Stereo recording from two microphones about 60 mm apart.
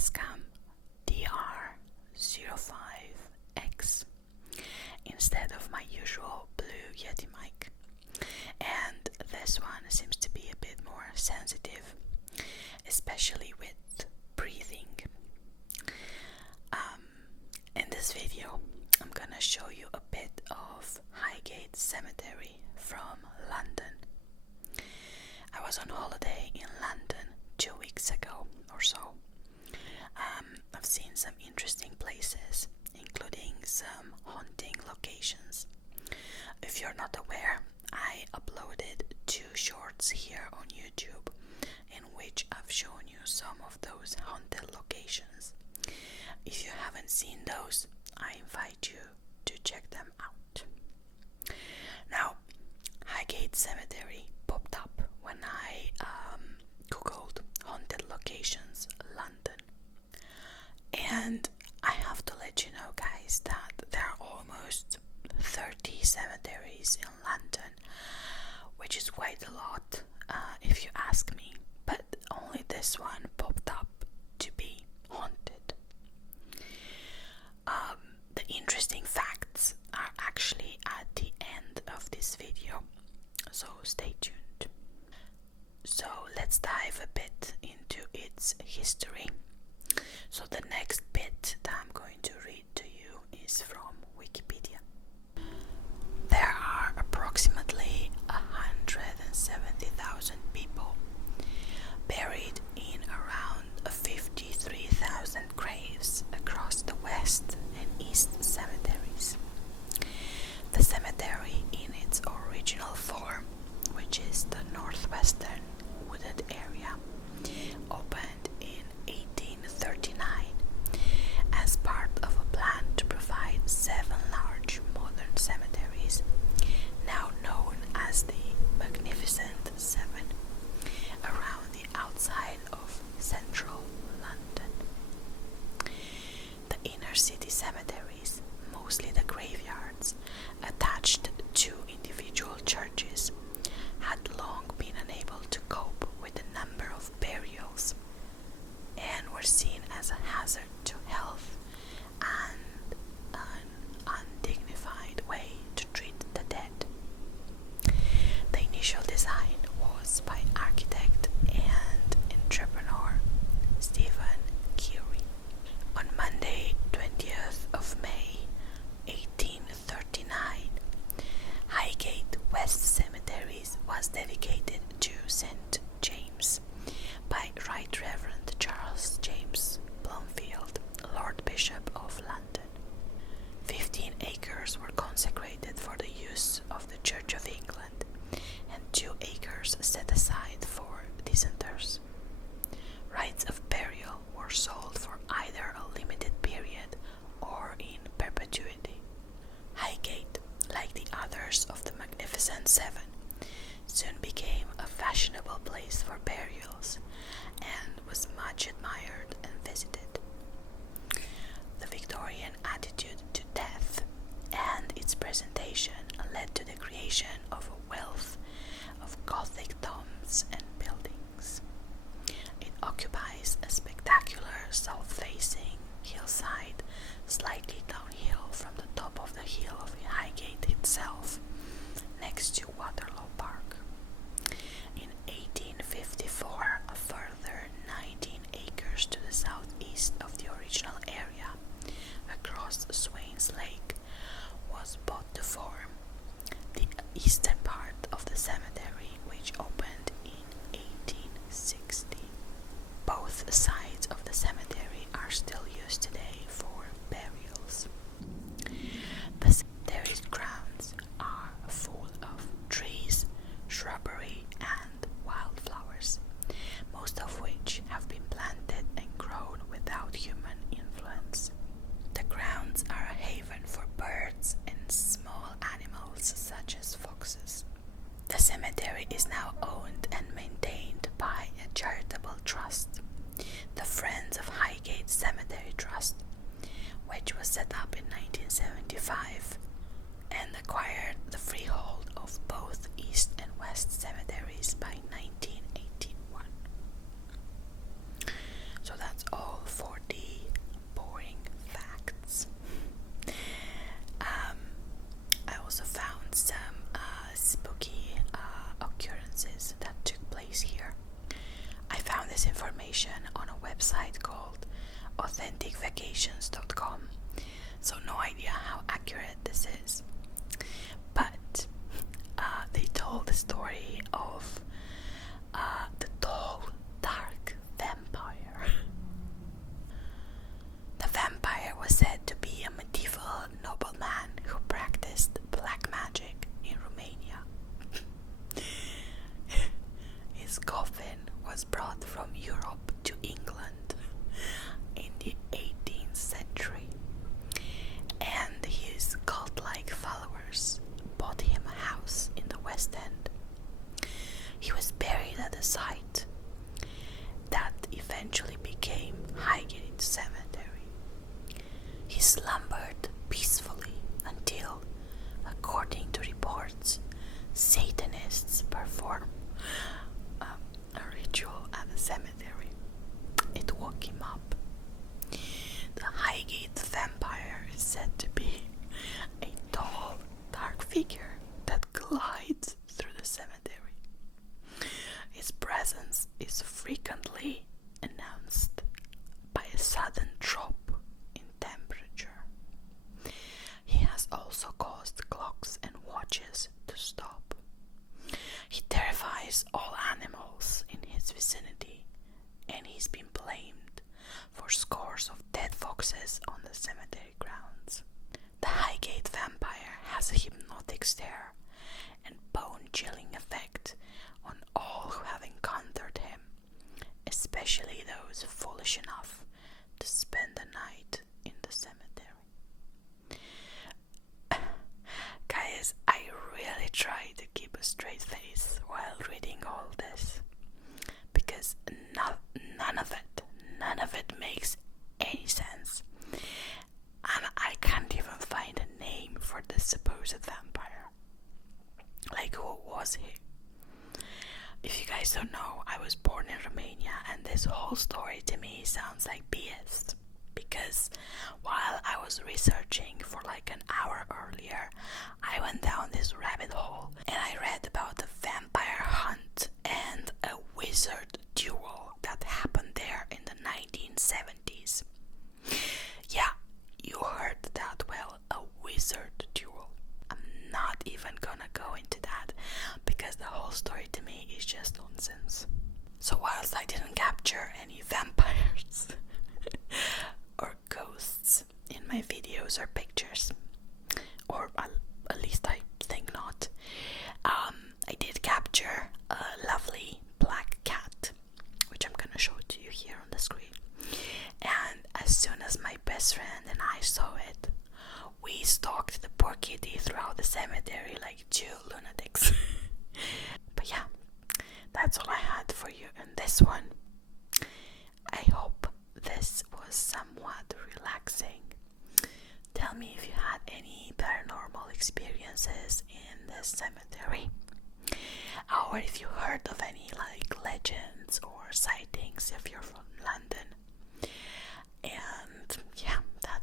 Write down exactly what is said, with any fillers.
Scam D R zero five X instead of my usual blue Yeti mic, and this one seems to be a bit more sensitive, especially with breathing. Um, in this video I'm gonna show you a bit of Highgate Cemetery from London. I was on holiday in London two weeks ago or so. Um, I've seen some interesting places, including some haunting locations. If you're not aware, I uploaded two shorts here on YouTube in which I've shown you some of those haunted locations. If you haven't seen those, I invite you to check them out. Now, Highgate Cemetery popped up when I um, googled haunted locations London, and I have to let you know, guys, that there are almost thirty cemeteries in London, which is quite a lot uh, if you ask me, but only this one popped up to be haunted. Um, the interesting facts are actually at the end of this video, so stay tuned. So let's dive a bit into its history. So the next bit that I'm going to read to you is from Wikipedia. There are approximately one hundred seventy thousand people buried in around fifty-three thousand graves across the West and East cemeteries. The cemetery in its original form, which is the northwestern wooded area, opened in eighteen thirty-nine as part of a plan to provide seven large modern cemeteries, now known as the Magnificent Seven, around the outside of central London. The inner city cemeteries, mostly the graveyards, attached to individual churches, had long been unable to cope with the number of burials and were seen as a hazard to health and an undignified way to treat the dead. The initial design was by architect and entrepreneur Stephen Curie. On Monday, twentieth of May, eighteen thirty-nine, Highgate West Cemetery was dedicated to Saint James by Right Reverend Charles James Blomfield, Lord Bishop of London. Fifteen acres were consecrated for the use of the Church of England, and two acres set aside for dissenters. Rights of burial were sold for either a limited period or in perpetuity. Highgate, like the others of the Magnificent Seven, soon became a fashionable place for burials and was much admired and visited. The Victorian attitude to death and its presentation led to the creation of a wealth of Gothic tombs and buildings. It occupies a spectacular south-facing hillside slightly downhill from the top of the hill of Highgate itself, next to Waterloo Park. In eighteen fifty-four, a further nineteen acres to the southeast of the original area, across Swains Lake, was bought to form the eastern part of the cemetery, which opened in eighteen sixty. Both sides of the cemetery are still used today for burials. The cemetery's grounds are full of trees, shrubbery, and wildflowers, most of which have been planted and grown without human influence. The grounds are a haven for birds and small animals such as foxes. The cemetery is now owned and maintained by a charitable trust, the Friends of Highgate Cemetery Trust, which was set up in nineteen seventy-five and acquired the freehold of both East and West cemeteries by nineteen eighty-one. So that's all for the boring facts. Um, I also found some uh, spooky uh, occurrences that took place here. I found this information on a website called authentic vacations dot com, so no idea how accurate this is. But uh, they told the story of uh, the tall, dark vampire. The vampire was said to be a medieval nobleman who practiced black magic in Romania. His coffin was brought from Europe to England in the eighteenth century, and his cult-like followers bought him a house in the West End. He was buried at a site that eventually became Highgate Cemetery. He slumbered peacefully until, according to reports, Satanists performed um, a ritual at the cemetery. It woke him up. The Highgate vampire is said to be a tall, dark figure that glides through the cemetery. His presence is frequently announced by a sudden drop in temperature. He has also caused clocks and watches to stop. He terrifies all animals in his vicinity, and he's been blamed for scores of dead foxes on the cemetery grounds. The Highgate vampire has a hypnotic stare and bone-chilling effect on all who have encountered him, especially those foolish enough to spend the night in the cemetery. Guys, I really try to keep a straight face while reading all this, because no, none of it, none of it makes any sense. And I can't even find a name for this supposed vampire. Like, who was he? If you guys don't know, I was born in Romania, and this whole story to me sounds like B S. Because while I was researching for like an hour earlier, I went down this rabbit hole and I read about a vampire hunt and a wizard duel that happened there in the nineteen seventies. Yeah, you heard that well, a wizard duel. I'm not even gonna go into that because the whole story to me is just nonsense. So whilst I didn't capture any vampires or ghosts in my videos or pictures, or at least I think not, um, I did capture a lovely black cat, which I'm gonna show to you here on the screen. And as soon as my best friend and I saw it, we stalked the poor kitty throughout the cemetery like two lunatics. But yeah, that's all I had for you in this one. I hope this was somewhat relaxing. Tell me if you had any paranormal experiences in this cemetery, or if you heard of any like legends or sightings if you're from London. And yeah,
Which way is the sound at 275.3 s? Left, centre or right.
Centre.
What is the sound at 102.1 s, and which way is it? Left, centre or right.
Whispering, centre.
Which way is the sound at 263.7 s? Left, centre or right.
Centre.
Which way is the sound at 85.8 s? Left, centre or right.
Centre.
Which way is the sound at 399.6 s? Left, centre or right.
Centre.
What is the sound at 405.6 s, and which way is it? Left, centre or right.
Whispering, centre.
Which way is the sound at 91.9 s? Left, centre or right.
Right.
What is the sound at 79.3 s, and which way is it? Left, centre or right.
Whispering, centre.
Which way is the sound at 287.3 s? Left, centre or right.
Centre.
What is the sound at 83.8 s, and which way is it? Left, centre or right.
Whispering, centre.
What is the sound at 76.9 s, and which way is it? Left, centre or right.
Whispering, centre.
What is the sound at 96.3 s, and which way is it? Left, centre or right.
Whispering, centre.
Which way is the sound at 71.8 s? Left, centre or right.
Centre.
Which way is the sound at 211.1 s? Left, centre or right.
Centre.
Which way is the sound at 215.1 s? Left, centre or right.
Centre.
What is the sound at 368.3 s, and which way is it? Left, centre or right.
Whispering, centre.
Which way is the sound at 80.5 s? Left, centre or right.
Centre.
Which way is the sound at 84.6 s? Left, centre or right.
Left.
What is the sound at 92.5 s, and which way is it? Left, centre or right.
Whispering, right.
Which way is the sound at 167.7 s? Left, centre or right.
Centre.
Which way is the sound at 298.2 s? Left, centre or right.
Centre.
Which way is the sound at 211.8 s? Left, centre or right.
Centre.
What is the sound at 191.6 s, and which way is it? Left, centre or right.
Whispering, centre.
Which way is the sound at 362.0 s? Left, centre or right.
Centre.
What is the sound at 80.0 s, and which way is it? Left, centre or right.
Whispering, centre.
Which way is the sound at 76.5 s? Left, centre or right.
Centre.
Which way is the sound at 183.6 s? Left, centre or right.
Centre.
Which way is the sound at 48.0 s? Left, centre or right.
Centre.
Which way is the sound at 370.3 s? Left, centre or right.
Centre.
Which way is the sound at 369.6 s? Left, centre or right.
Centre.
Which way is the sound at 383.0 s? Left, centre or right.
Centre.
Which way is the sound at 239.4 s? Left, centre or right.
Centre.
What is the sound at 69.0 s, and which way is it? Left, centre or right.
Speech, centre.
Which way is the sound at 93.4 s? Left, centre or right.
Centre.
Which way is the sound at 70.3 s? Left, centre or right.
Centre.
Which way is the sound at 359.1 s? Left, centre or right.
Centre.